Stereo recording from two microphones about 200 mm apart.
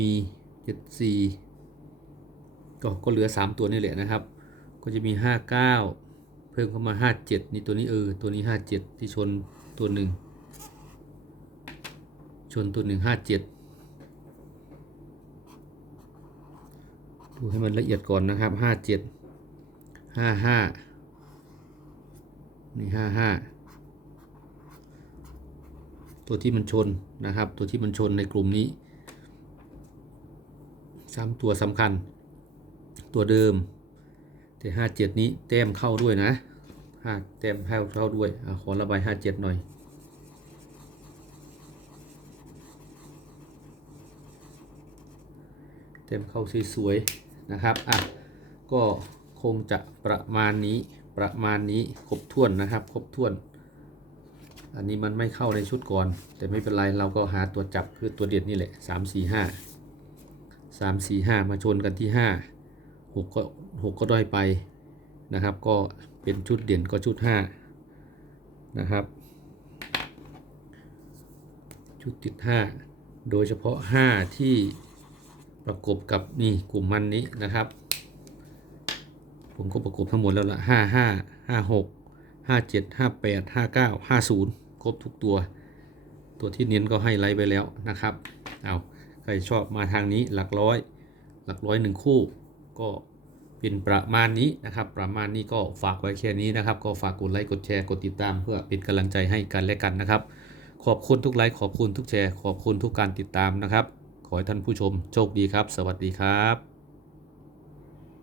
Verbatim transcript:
มีเจ็ดสี่ก็ก็เหลือสามตัวนี่แหละนะครับก็จะมีห้าเก้าเพิ่มเข้ามาห้าเจ็ดนี่ตัวนี้เออตัวนี้ห้าเจ็ดที่ชนตัวหนึ่งชนตัวหนึ่งห้าเจ็ดดูให้มันละเอียดก่อนนะครับห้าเจ็ดห้าห้านี่ห้าห้าตัวที่มันชนนะครับตัวที่มันชนในกลุ่มนี้สามตัวสำคัญตัวเดิมแต่ห้าเจ็ดนี้แต้มเข้าด้วยนะห้าแต้มเข้าเข้าด้วยอ่ะขอระบายห้าเจ็ดหน่อยแต้มเข้าสวยๆนะครับอ่ะก็คงจะประมาณนี้ประมาณนี้ครบถ้วนนะครับครบถ้วนอันนี้มันไม่เข้าในชุดก่อนแต่ไม่เป็นไรเราก็หาตัวจับคือตัวเด็ดนี่แหละสาม สี่ ห้า สาม สี่ ห้ามาชนกันที่ห้า หกก็หกก็ด้อยไปนะครับก็เป็นชุดเด่นก็ชุดห้านะครับชุดติดห้าโดยเฉพาะห้าที่ประกบกับนี่กลุ่มมันนี้นะครับผมก็ประกบทั้งหมดแล้วละห้า ห้า ห้า หก ห้า เจ็ด ห้า แปด ห้า เก้า ห้า ศูนย์ครบทุกตัวตัวที่เน้นก็ให้ไลฟ์ไปแล้วนะครับเอาใครชอบมาทางนี้หลักร้อยหลักร้อยหนึ่งคู่ก็เป็นประมาณนี้นะครับประมาณนี้ก็ฝากไว้แค่นี้นะครับก็ฝากกดไลค์กดแชร์กดติดตามเพื่อเป็นกำลังใจให้กันและกันนะครับขอบคุณทุกไลค์ขอบคุณทุกแชร์ขอบคุณทุกการติดตามนะครับขอให้ท่านผู้ชมโชคดีครับสวัสดีครับ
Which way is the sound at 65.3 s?
65° right (ahead or behind).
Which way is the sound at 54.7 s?
60° right (ahead or behind).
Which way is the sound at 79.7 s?
60° right (ahead or behind).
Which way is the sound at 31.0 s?
60° right (ahead or behind).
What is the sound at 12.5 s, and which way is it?
Speech, 65° right (ahead or behind).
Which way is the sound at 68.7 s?
45° right (ahead or behind).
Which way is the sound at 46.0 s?
60° right (ahead or behind).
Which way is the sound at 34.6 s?
55° right (ahead or behind).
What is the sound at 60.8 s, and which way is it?
Speech, 65° right (ahead or behind).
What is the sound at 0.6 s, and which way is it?
Speech, 50° right (ahead or behind).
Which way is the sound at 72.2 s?
60° right (ahead or behind).